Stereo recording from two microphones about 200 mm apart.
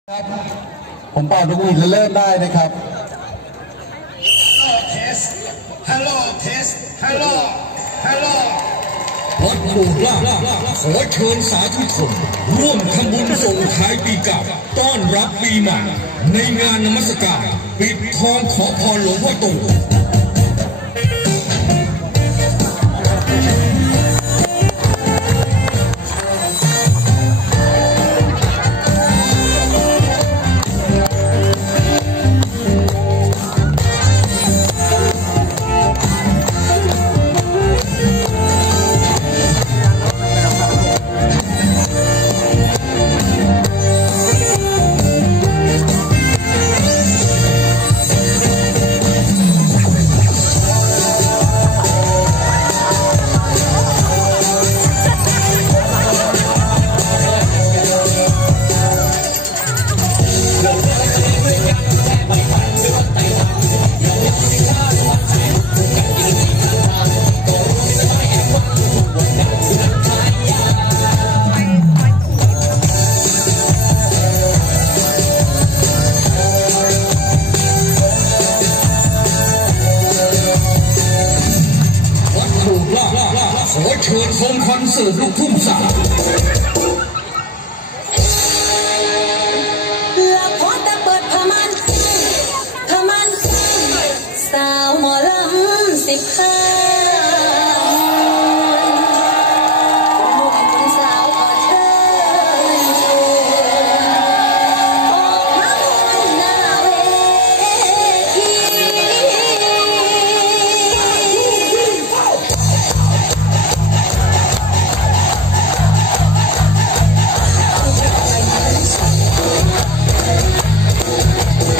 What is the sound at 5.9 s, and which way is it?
A man's voice, 45° left (ahead or behind).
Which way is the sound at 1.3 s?
50° left (ahead or behind).